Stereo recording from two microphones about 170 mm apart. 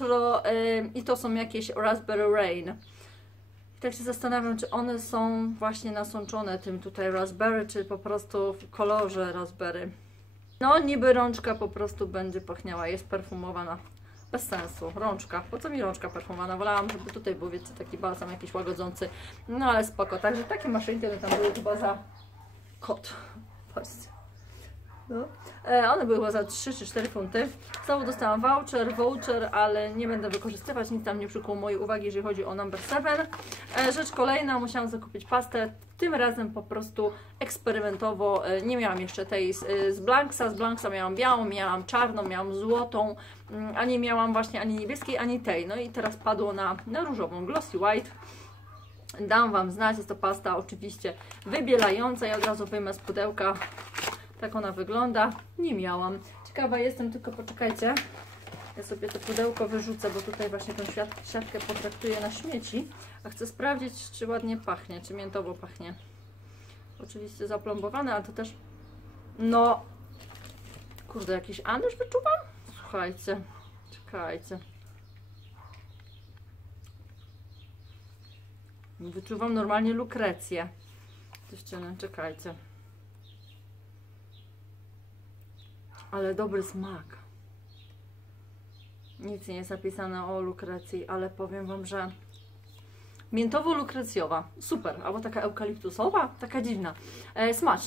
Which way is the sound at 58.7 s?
15° left (ahead or behind).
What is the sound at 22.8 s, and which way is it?
A woman's voice, centre (ahead or behind).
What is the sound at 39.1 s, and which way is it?
A woman's voice, 5° left (ahead or behind).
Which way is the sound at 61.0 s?
35° left (ahead or behind).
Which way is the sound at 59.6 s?
15° left (ahead or behind).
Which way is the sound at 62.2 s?
15° left (ahead or behind).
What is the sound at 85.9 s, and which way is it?
Speech, 5° left (ahead or behind).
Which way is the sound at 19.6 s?
Centre (ahead or behind).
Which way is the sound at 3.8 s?
Centre (ahead or behind).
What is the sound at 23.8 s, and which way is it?
Speech, 15° left (ahead or behind).